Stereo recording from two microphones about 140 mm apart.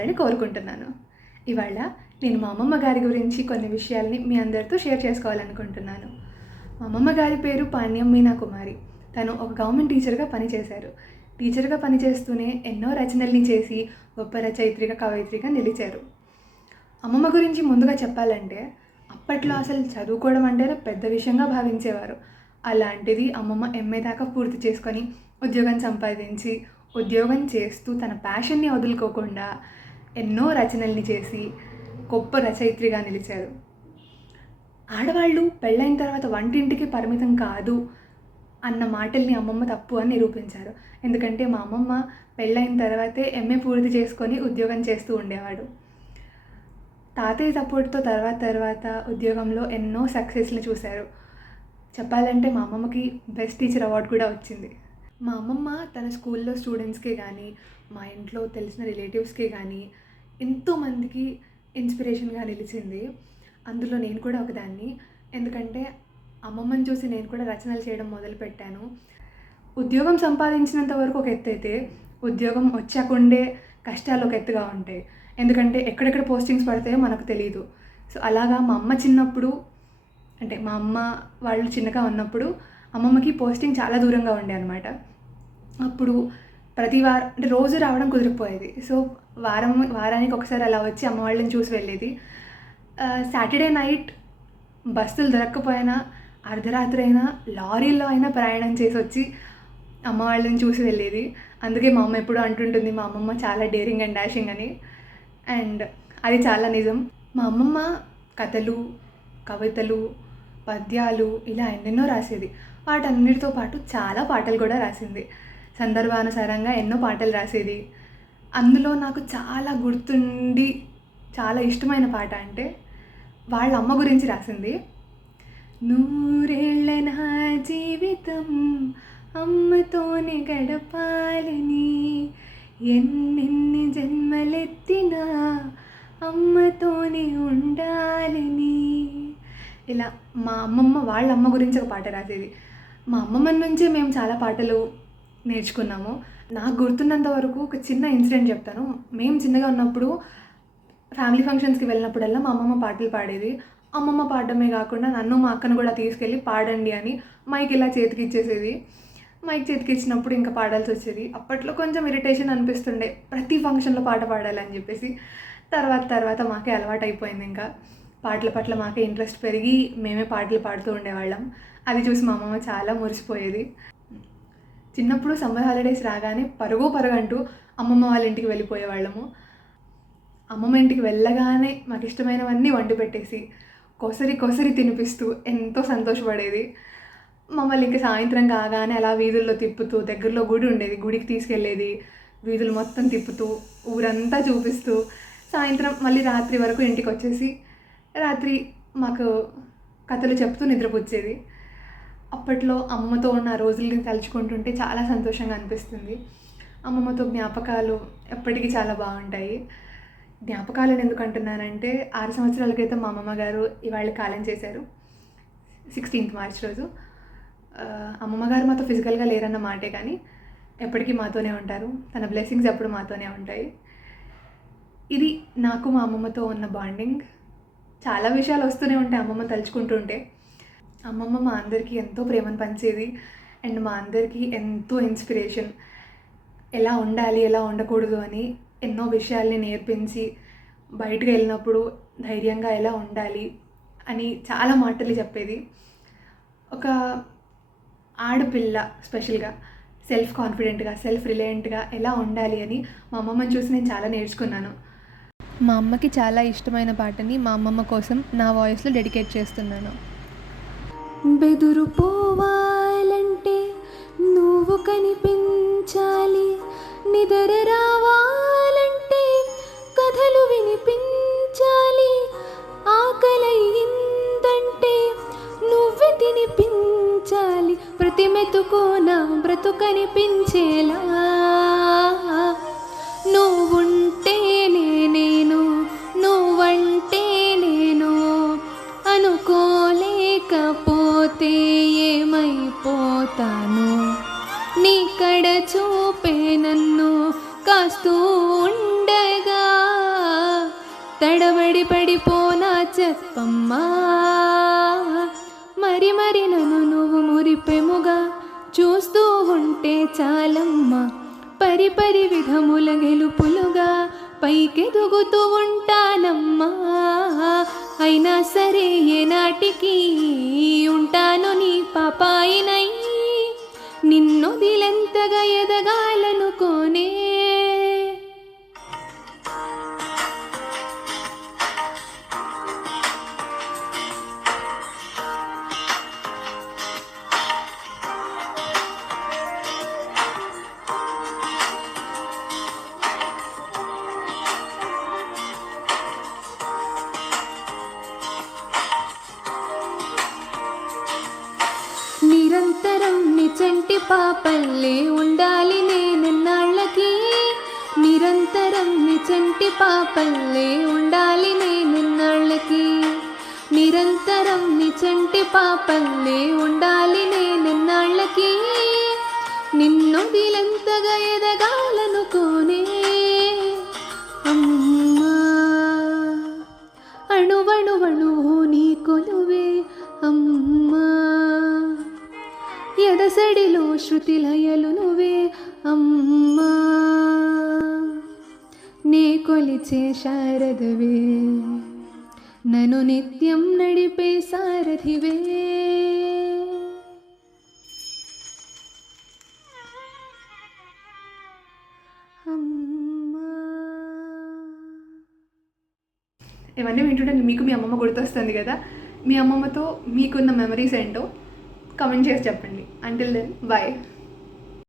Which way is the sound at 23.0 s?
15° left (ahead or behind).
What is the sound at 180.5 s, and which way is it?
Speech, 15° left (ahead or behind).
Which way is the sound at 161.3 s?
15° left (ahead or behind).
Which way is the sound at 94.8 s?
15° left (ahead or behind).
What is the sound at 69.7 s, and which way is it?
A woman's voice, 15° left (ahead or behind).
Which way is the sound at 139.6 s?
15° left (ahead or behind).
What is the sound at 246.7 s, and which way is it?
A woman's voice, 15° left (ahead or behind).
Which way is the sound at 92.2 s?
15° left (ahead or behind).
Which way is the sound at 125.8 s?
15° left (ahead or behind).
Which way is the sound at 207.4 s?
15° left (ahead or behind).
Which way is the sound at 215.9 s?
15° left (ahead or behind).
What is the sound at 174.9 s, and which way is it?
Speech, 15° left (ahead or behind).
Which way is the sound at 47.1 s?
15° left (ahead or behind).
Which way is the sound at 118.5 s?
15° left (ahead or behind).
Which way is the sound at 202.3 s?
15° left (ahead or behind).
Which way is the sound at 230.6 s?
15° left (ahead or behind).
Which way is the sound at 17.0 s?
15° left (ahead or behind).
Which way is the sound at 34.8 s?
15° left (ahead or behind).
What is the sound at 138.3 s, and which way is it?
Music, 15° left (ahead or behind).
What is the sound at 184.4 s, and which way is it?
A woman's voice, 15° left (ahead or behind).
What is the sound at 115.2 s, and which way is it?
A woman's voice, 15° left (ahead or behind).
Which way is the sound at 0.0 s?
15° left (ahead or behind).